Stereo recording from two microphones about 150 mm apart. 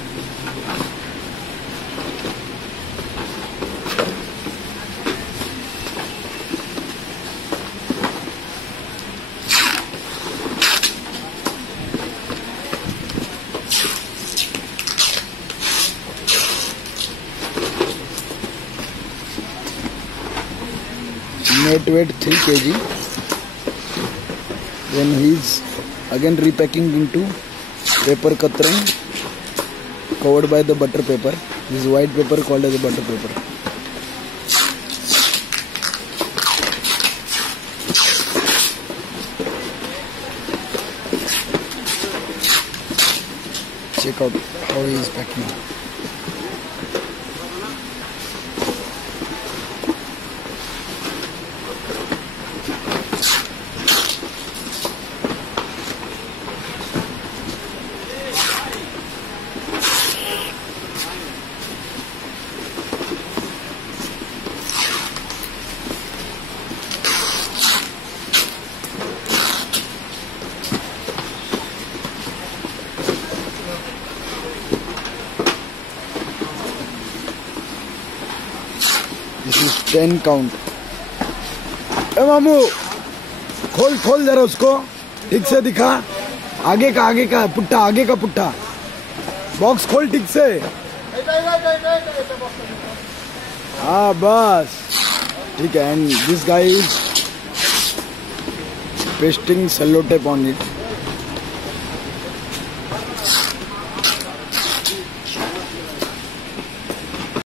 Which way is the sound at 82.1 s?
15° left (ahead or behind).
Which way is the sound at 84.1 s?
15° left (ahead or behind).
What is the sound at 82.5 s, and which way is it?
Speech, 20° left (ahead or behind).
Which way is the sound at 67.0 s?
25° left (ahead or behind).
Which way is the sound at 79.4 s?
25° right (ahead or behind).